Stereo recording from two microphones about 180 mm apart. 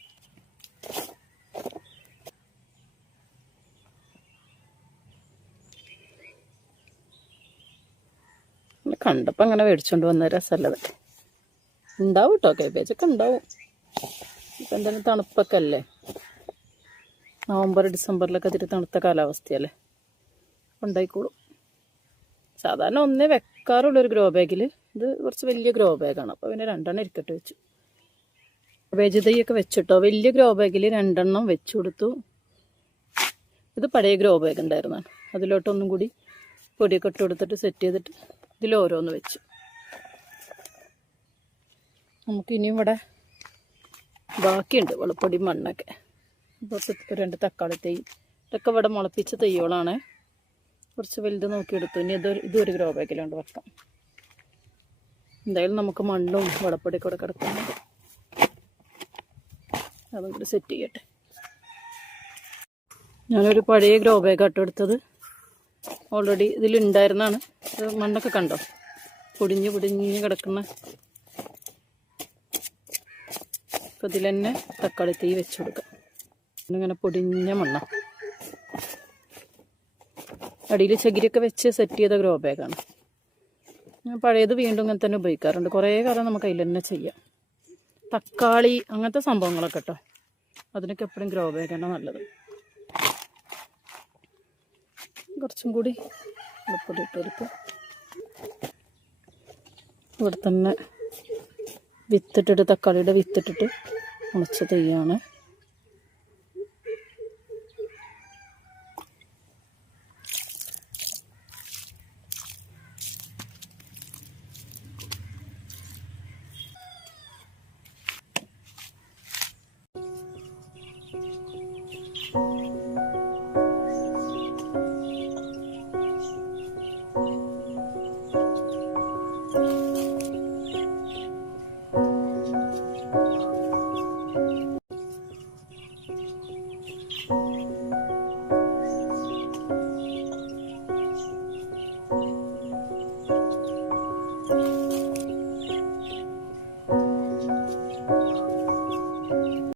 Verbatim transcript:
കണ്ടപ്പോൾ അങ്ങനെ മേടിച്ചുകൊണ്ട് വന്ന രസമല്ലത്. ഉണ്ടാവും കേട്ടോ, കേബേജൊക്കെ ഉണ്ടാവും. ഇപ്പം എന്തായാലും തണുപ്പൊക്കെ അല്ലേ, നവംബർ ഡിസംബറിലൊക്കെ അതിരി തണുത്ത കാലാവസ്ഥയല്ലേ, ഉണ്ടായിക്കോളും. സാധാരണ ഒന്നേ വെക്കാറുള്ളൊരു ഗ്രോ ബാഗിൽ, ഇത് കുറച്ച് വലിയ ഗ്രോ ബാഗാണ്, അപ്പോൾ പിന്നെ രണ്ടെണ്ണം ഇരിക്കട്ടെ വെച്ചു. കേബേജ് തൈയൊക്കെ വെച്ചിട്ടോ, വലിയ ഗ്രോ ബാഗിൽ രണ്ടെണ്ണം വെച്ചു കൊടുത്തു. ഇത് പഴയ ഗ്രോ ബാഗ് ഉണ്ടായിരുന്നാണ്, അതിലോട്ടൊന്നും കൂടി പൊടിയൊക്കെ ഇട്ട് കൊടുത്തിട്ട് സെറ്റ് ചെയ്തിട്ട് ഇതിലോരോന്ന് വെച്ചു. നമുക്കിനിയും ഇവിടെ ബാക്കിയുണ്ട് വെളുപ്പൊടി മണ്ണൊക്കെ. കുറച്ച് രണ്ട് തക്കാളി തൈ, ഇതൊക്കെ ഇവിടെ മുളപ്പിച്ച തൈകളാണ്. കുറച്ച് വലുത് നോക്കിയെടുത്തു. ഇനി ഇത് ഇതൊരു ഗ്രോ ബാഗിലുണ്ട് വെക്കാം. എന്തായാലും നമുക്ക് മണ്ണും വെളുപ്പൊടിയൊക്കെ ഇവിടെ കിടക്കുന്നുണ്ട്, അതുകൊണ്ട് സെറ്റ് ചെയ്യട്ടെ. ഞാനൊരു പഴയ ഗ്രോ ബാഗാട്ടോ എടുത്തത്, ഓൾറെഡി ഇതിലുണ്ടായിരുന്നാണ്. മണ്ണൊക്കെ കണ്ടോ, പൊടിഞ്ഞ് പൊടിഞ്ഞ് കിടക്കുന്ന. അപ്പം ഇതിൽ തന്നെ തക്കാളി തൈ വെച്ച് കൊടുക്കാം. ഇങ്ങനെ പൊടിഞ്ഞ മണ്ണ, അടിയിൽ ചകിരിയൊക്കെ വെച്ച് സെറ്റ് ചെയ്ത ഗ്രോ ബാഗാണ്. ഞാൻ പഴയത് വീണ്ടും ഇങ്ങനെ തന്നെ ഉപയോഗിക്കാറുണ്ട്. കുറേ കാലം നമുക്ക് അതിൽ തന്നെ ചെയ്യാം. തക്കാളി അങ്ങനത്തെ സംഭവങ്ങളൊക്കെ കേട്ടോ, അതിനൊക്കെ എപ്പോഴും ഗ്രോ ബാഗാണ് നല്ലത്. കുറച്ചും കൂടി ഉൾപ്പൊടി ഇട്ടെടുത്ത് ഇവിടെ തന്നെ വിത്തിട്ടിട്ട്, തക്കാളിയുടെ വിത്തിട്ടിട്ട് മുളച്ച തൈയാണ്.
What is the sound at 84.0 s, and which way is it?
Speech, centre (ahead or behind).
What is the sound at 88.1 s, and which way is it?
Speech, 10° right (ahead or behind).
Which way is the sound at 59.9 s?
5° right (ahead or behind).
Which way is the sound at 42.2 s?
20° right (ahead or behind).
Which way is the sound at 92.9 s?
25° right (ahead or behind).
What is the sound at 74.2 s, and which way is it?
Speech, centre (ahead or behind).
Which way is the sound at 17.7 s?
15° right (ahead or behind).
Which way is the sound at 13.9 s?
30° right (ahead or behind).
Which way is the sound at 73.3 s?
10° right (ahead or behind).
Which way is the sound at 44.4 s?
10° right (ahead or behind).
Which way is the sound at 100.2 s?
15° right (ahead or behind).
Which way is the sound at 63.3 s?
10° right (ahead or behind).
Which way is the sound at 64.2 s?
10° right (ahead or behind).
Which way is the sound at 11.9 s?
25° right (ahead or behind).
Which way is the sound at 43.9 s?
25° right (ahead or behind).